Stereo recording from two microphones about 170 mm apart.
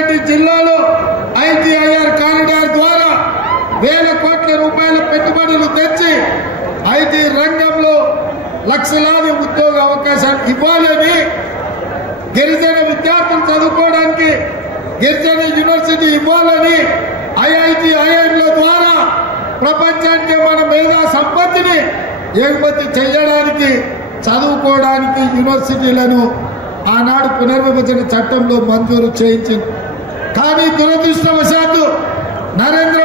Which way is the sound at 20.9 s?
25° right (ahead or behind).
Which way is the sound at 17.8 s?
70° right (ahead or behind).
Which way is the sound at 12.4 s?
70° right (ahead or behind).